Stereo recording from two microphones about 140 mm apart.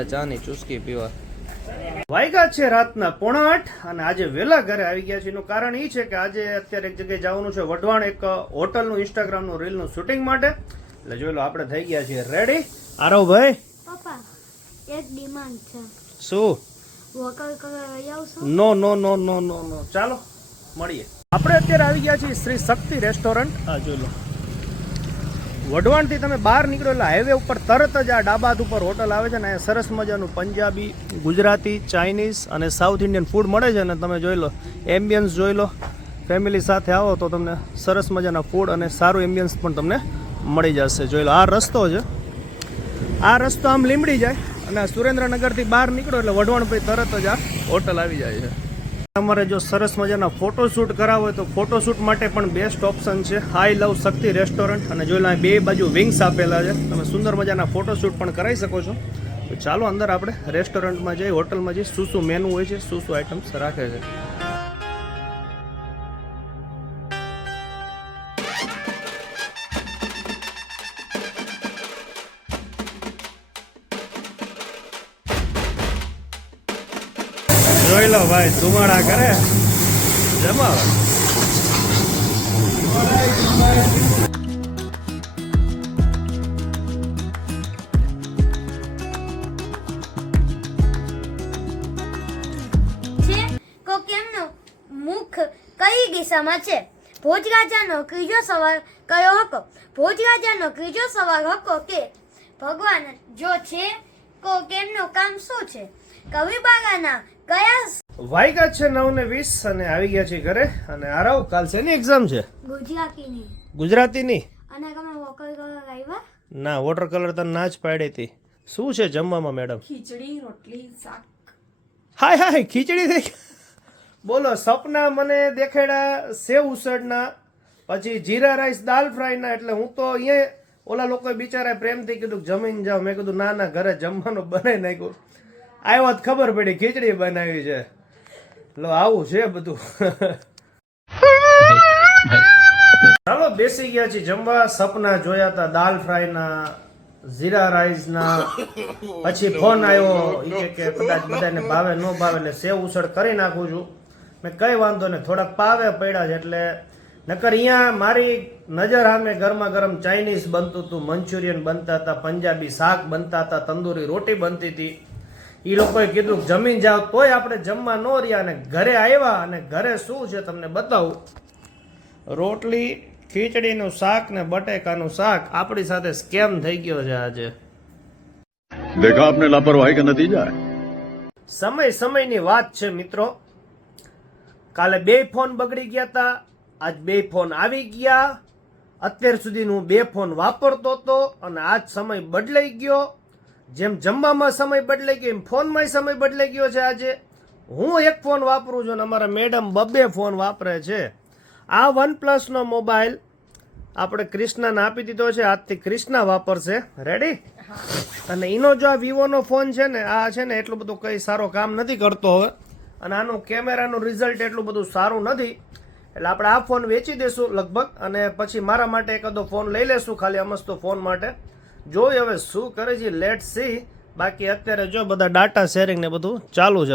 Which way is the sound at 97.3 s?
10° left (ahead or behind).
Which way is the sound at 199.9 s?
20° left (ahead or behind).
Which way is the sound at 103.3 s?
5° right (ahead or behind).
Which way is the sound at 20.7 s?
15° left (ahead or behind).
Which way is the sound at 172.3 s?
5° left (ahead or behind).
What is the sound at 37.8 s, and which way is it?
Speech, 5° left (ahead or behind).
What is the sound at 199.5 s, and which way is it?
Speech, 30° left (ahead or behind).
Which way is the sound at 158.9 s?
15° left (ahead or behind).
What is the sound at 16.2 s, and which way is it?
Speech, centre (ahead or behind).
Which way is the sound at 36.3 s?
15° left (ahead or behind).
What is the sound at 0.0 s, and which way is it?
Speech, centre (ahead or behind).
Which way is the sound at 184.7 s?
20° left (ahead or behind).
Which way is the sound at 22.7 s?
15° left (ahead or behind).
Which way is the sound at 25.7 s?
10° left (ahead or behind).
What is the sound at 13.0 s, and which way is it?
Speech, 45° left (ahead or behind).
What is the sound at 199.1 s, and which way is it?
A man's voice, 45° left (ahead or behind).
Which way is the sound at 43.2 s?
Centre (ahead or behind).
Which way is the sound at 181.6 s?
15° left (ahead or behind).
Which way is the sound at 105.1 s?
20° left (ahead or behind).